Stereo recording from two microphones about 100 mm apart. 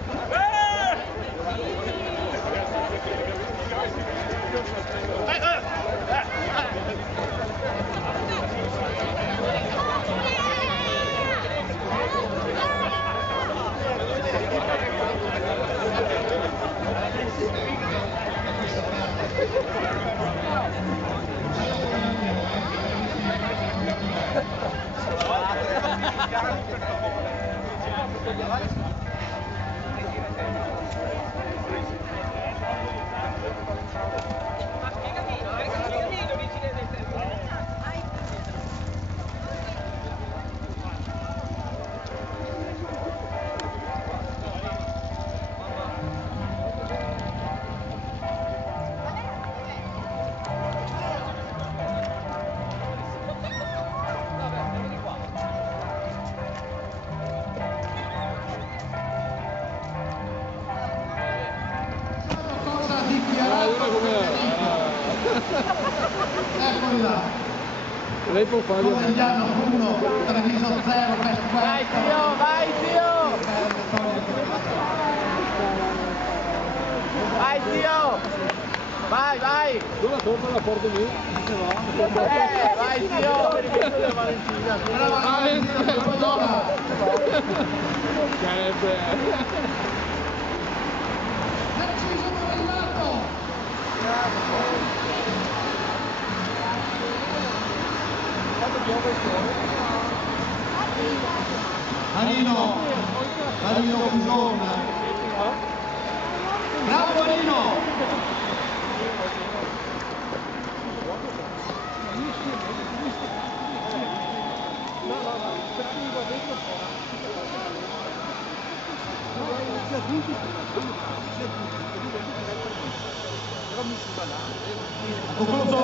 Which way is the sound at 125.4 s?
25° left (ahead or behind).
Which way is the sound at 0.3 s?
35° left (ahead or behind).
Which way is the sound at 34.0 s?
25° left (ahead or behind).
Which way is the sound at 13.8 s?
15° left (ahead or behind).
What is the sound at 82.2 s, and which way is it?
Speech, 15° left (ahead or behind).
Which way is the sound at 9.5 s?
10° left (ahead or behind).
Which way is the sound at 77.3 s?
20° left (ahead or behind).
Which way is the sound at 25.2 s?
15° left (ahead or behind).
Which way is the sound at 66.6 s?
15° left (ahead or behind).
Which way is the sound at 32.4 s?
20° left (ahead or behind).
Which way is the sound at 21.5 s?
10° left (ahead or behind).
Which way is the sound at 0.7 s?
40° left (ahead or behind).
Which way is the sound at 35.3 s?
10° left (ahead or behind).